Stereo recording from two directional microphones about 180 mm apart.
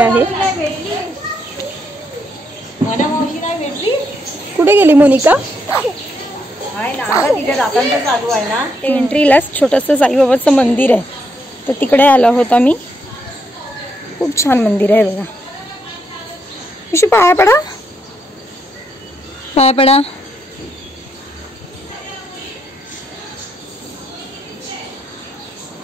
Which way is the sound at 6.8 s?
15° left (ahead or behind).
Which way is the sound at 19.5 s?
35° left (ahead or behind).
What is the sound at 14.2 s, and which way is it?
A woman's voice, 15° left (ahead or behind).